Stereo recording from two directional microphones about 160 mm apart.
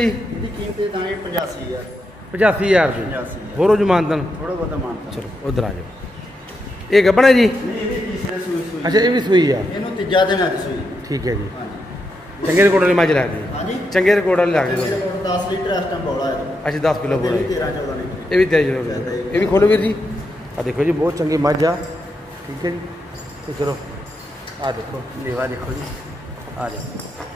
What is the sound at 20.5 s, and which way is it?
Speech, centre (ahead or behind).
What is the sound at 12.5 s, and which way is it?
A man's voice, 10° right (ahead or behind).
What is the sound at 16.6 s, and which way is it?
Speech, centre (ahead or behind).